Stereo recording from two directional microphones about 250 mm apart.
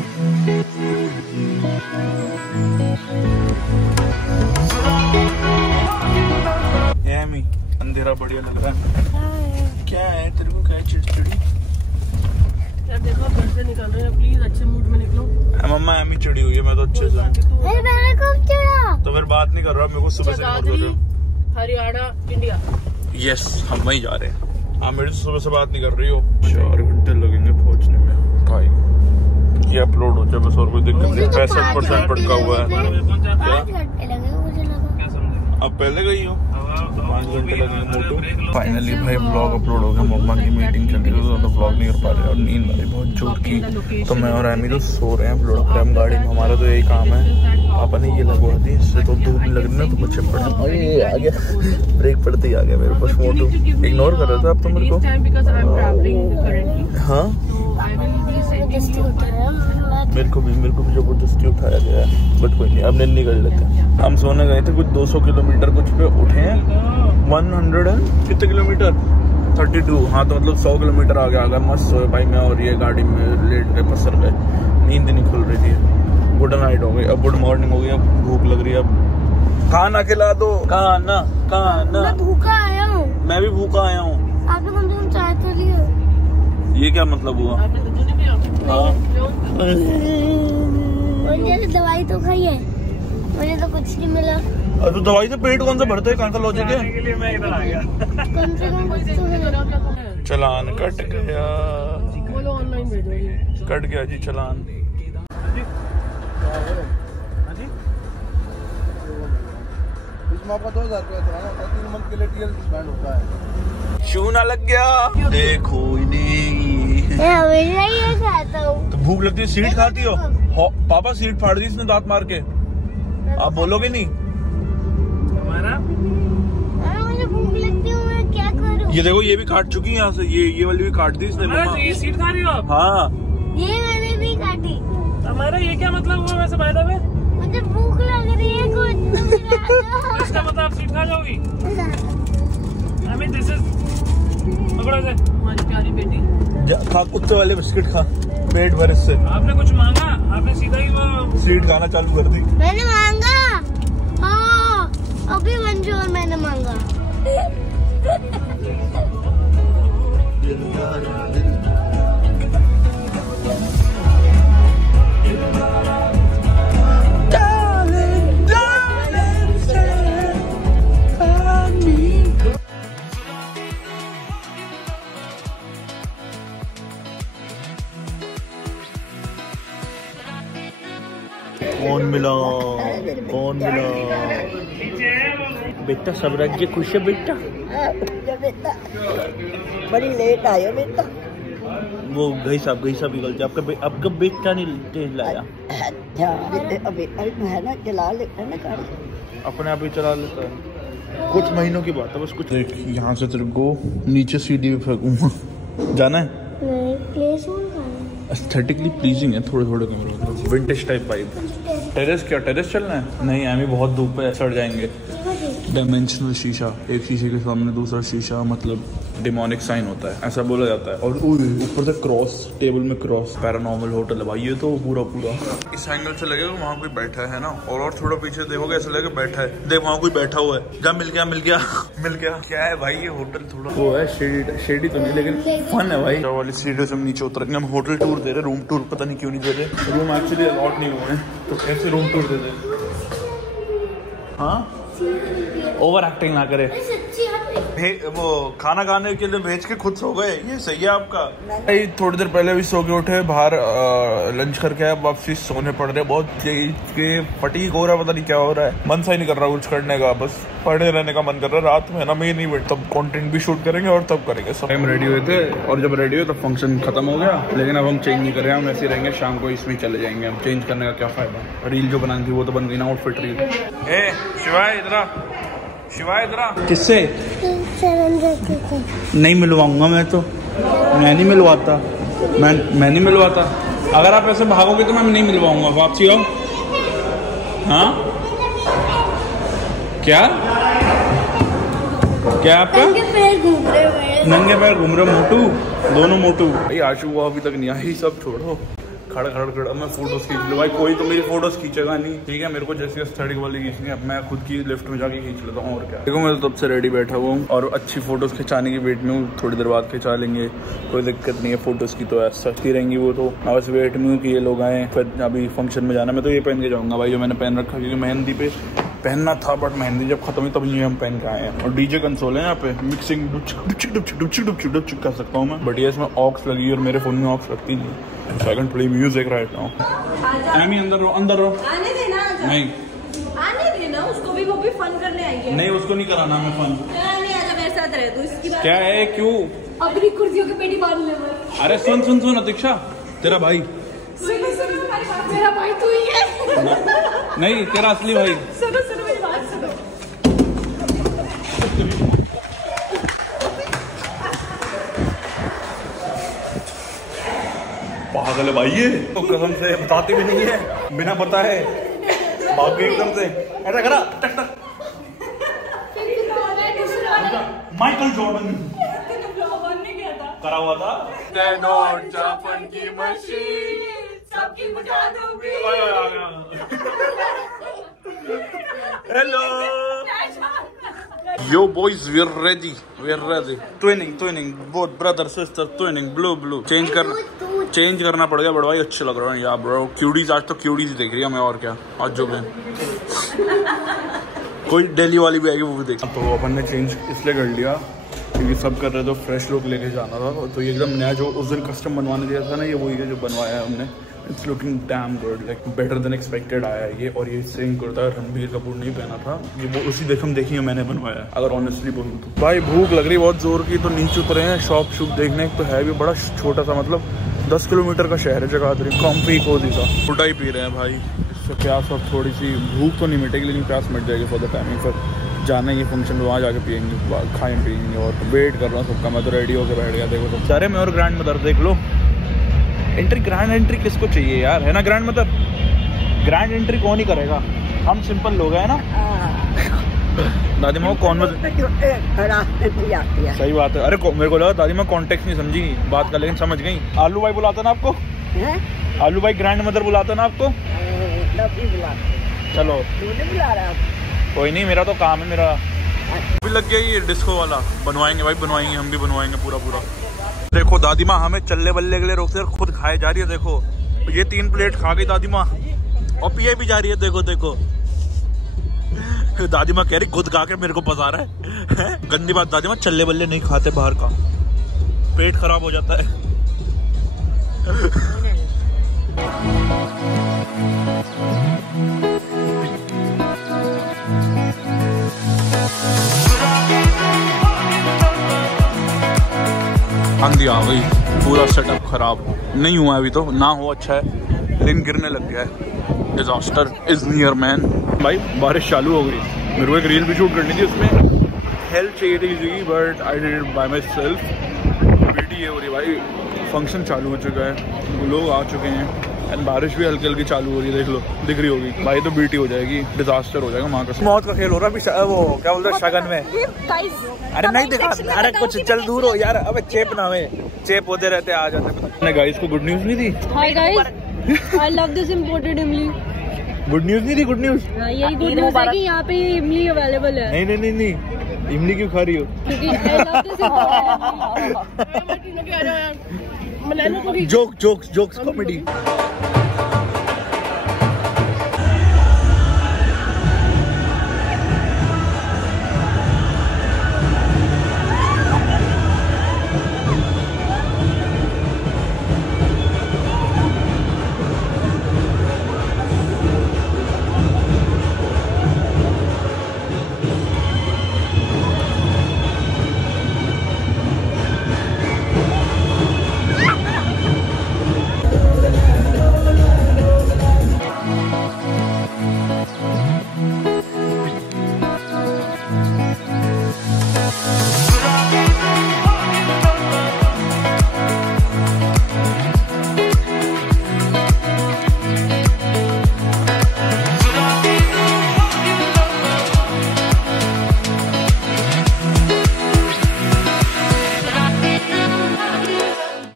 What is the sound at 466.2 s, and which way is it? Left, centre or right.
Speech, centre.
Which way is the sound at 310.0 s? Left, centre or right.
Centre.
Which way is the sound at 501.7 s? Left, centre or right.
Centre.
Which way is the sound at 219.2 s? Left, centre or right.
Centre.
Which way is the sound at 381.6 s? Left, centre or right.
Centre.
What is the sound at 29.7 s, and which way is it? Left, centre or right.
Speech, centre.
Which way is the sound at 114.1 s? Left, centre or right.
Centre.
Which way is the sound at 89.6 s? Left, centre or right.
Left.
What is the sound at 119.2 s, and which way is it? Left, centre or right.
Speech, centre.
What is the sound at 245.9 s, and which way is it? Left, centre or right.
Speech, left.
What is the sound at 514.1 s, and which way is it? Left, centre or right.
Speech, centre.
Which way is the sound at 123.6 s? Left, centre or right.
Centre.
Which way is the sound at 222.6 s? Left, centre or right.
Right.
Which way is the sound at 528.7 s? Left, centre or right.
Left.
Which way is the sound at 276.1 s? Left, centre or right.
Centre.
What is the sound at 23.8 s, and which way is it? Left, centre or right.
Speech, left.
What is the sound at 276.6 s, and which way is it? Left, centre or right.
Speech, centre.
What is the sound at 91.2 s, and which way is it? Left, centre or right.
Speech, right.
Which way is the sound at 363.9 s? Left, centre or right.
Centre.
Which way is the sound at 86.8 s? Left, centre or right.
Centre.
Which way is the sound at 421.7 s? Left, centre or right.
Centre.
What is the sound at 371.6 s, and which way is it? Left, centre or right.
A man's voice, centre.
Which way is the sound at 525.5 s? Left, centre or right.
Left.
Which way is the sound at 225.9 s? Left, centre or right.
Centre.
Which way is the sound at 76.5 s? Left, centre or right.
Centre.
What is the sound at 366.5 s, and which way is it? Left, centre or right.
Chatter, left.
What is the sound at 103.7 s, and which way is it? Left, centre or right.
Speech, centre.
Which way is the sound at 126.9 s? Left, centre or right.
Centre.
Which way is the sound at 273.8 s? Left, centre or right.
Centre.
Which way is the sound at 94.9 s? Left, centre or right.
Centre.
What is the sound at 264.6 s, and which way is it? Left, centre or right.
Speech, centre.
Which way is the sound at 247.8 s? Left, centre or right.
Centre.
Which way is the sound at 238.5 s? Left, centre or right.
Centre.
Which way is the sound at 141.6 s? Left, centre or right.
Centre.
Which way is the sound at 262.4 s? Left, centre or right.
Centre.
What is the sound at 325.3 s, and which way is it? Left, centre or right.
A man's voice, centre.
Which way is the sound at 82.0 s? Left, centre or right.
Centre.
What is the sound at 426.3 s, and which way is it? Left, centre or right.
Speech, left.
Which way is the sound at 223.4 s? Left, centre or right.
Centre.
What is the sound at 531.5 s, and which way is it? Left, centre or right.
Speech, centre.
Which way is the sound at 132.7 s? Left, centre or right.
Centre.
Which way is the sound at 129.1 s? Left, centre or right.
Left.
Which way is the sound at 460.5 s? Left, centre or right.
Centre.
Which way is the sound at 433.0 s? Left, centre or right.
Centre.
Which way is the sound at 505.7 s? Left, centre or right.
Centre.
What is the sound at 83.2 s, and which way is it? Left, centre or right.
Speech, centre.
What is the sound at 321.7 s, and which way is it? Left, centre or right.
Speech, centre.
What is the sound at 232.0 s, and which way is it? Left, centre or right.
A man's voice, centre.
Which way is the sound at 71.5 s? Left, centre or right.
Centre.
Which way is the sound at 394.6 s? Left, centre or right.
Left.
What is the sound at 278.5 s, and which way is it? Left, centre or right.
Speech, centre.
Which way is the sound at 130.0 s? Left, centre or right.
Centre.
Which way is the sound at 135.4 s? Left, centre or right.
Centre.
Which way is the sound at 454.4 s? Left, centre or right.
Centre.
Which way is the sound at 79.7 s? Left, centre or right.
Centre.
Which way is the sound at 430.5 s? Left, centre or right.
Centre.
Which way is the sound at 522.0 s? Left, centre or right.
Centre.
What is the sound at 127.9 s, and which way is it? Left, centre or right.
Child singing, centre.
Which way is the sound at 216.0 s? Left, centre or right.
Centre.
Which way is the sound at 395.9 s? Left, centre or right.
Centre.